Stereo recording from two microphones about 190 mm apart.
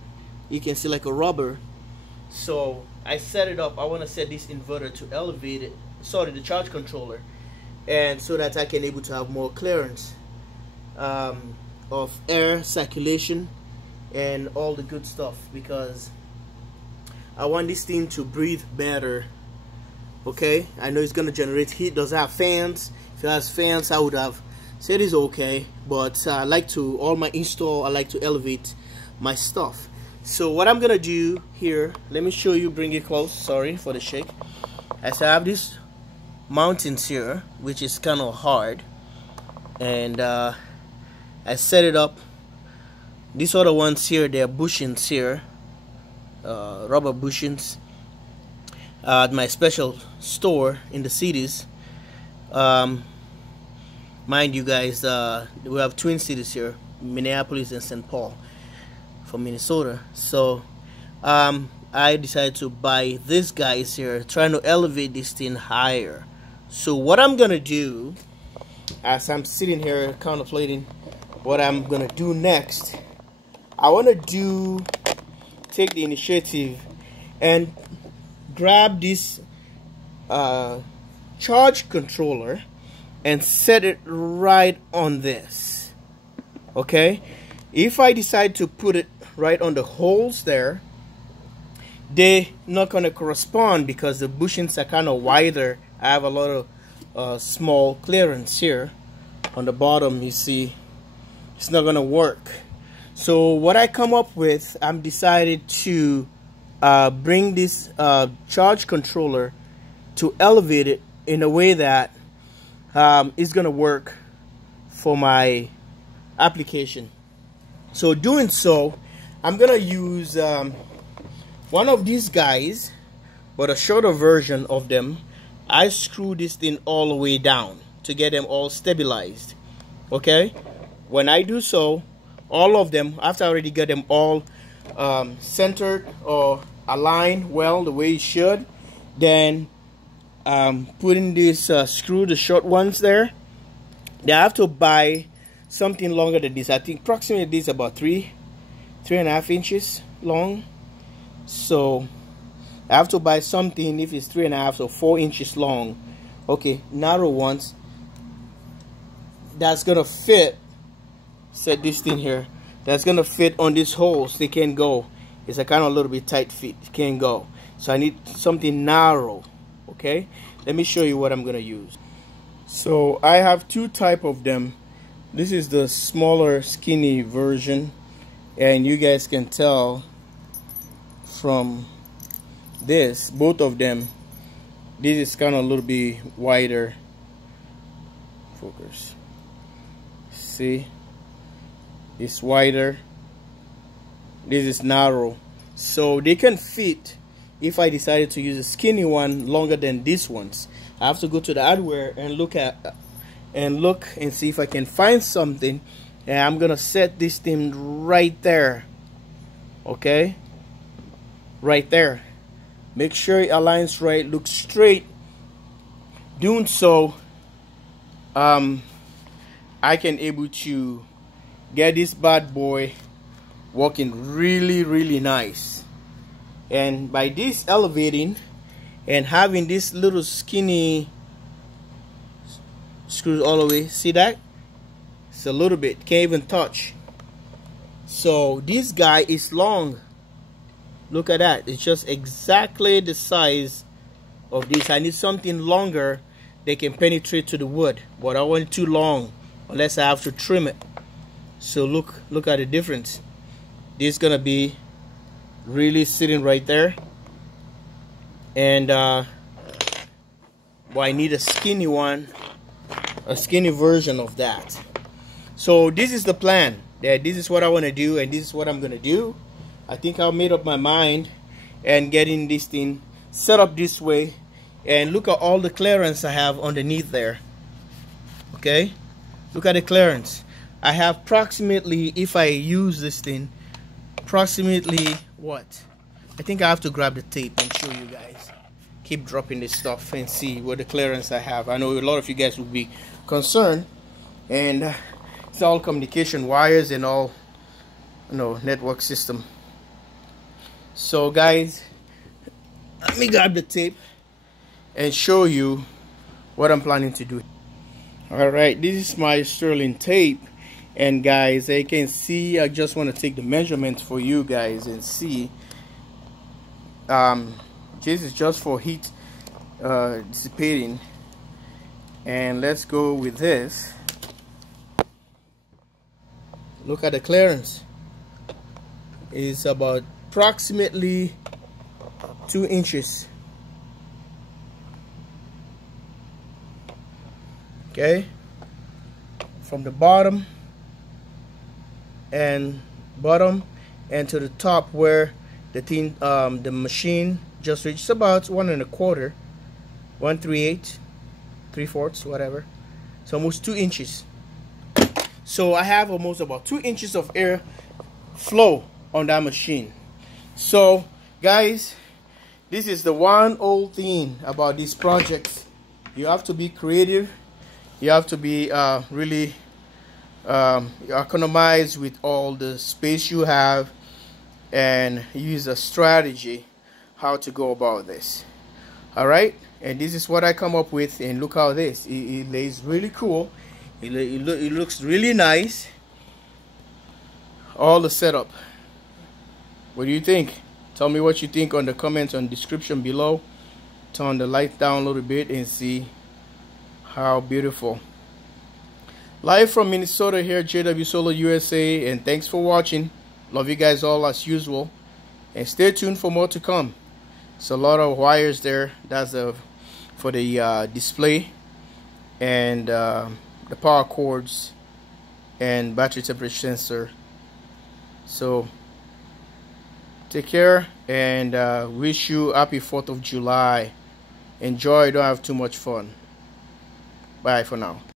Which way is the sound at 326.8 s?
20° left (ahead or behind).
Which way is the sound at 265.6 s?
5° left (ahead or behind).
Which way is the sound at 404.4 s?
10° left (ahead or behind).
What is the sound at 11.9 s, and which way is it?
Speech, 25° right (ahead or behind).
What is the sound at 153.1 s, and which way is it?
Speech, 10° left (ahead or behind).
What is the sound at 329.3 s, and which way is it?
Speech, 25° left (ahead or behind).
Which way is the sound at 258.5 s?
10° left (ahead or behind).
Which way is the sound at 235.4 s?
5° left (ahead or behind).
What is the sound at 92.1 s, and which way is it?
Speech, centre (ahead or behind).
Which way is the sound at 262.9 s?
5° right (ahead or behind).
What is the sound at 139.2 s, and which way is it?
Speech, 30° left (ahead or behind).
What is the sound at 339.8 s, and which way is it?
Speech, 10° right (ahead or behind).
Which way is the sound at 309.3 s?
10° left (ahead or behind).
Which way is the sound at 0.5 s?
30° right (ahead or behind).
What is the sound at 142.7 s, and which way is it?
Speech, 5° left (ahead or behind).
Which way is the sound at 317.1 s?
5° left (ahead or behind).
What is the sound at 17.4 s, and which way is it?
Speech, 15° right (ahead or behind).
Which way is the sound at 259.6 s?
Centre (ahead or behind).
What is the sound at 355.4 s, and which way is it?
Speech, centre (ahead or behind).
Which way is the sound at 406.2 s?
5° left (ahead or behind).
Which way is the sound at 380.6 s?
5° left (ahead or behind).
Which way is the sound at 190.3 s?
10° left (ahead or behind).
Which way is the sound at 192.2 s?
10° left (ahead or behind).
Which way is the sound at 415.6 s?
5° left (ahead or behind).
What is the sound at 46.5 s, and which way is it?
Speech, centre (ahead or behind).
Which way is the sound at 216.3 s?
10° left (ahead or behind).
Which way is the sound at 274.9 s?
Centre (ahead or behind).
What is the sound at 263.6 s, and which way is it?
Speech, 15° left (ahead or behind).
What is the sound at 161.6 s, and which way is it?
Speech, 10° left (ahead or behind).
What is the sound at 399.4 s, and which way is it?
Speech, 5° left (ahead or behind).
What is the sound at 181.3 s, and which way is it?
Speech, 20° left (ahead or behind).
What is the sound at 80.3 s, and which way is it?
Speech, 20° left (ahead or behind).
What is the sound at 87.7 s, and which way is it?
Speech, 5° left (ahead or behind).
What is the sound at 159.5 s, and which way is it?
Speech, 20° left (ahead or behind).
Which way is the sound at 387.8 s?
5° left (ahead or behind).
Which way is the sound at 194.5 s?
10° left (ahead or behind).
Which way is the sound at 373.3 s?
5° left (ahead or behind).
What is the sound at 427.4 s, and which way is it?
Speech, 5° left (ahead or behind).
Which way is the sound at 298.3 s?
5° left (ahead or behind).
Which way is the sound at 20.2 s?
15° right (ahead or behind).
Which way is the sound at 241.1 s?
10° left (ahead or behind).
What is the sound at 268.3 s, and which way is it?
Speech, 20° left (ahead or behind).